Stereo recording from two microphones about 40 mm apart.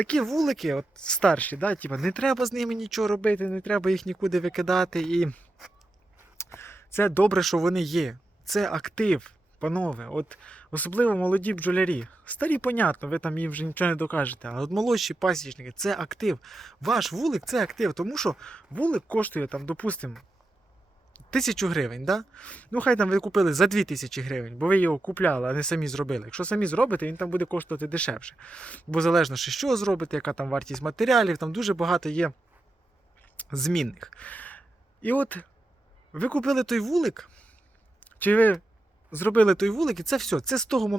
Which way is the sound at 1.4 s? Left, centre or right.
Left.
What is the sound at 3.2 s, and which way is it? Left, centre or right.
Speech, left.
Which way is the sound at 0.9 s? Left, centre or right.
Left.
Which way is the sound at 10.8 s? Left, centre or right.
Left.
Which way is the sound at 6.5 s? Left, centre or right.
Left.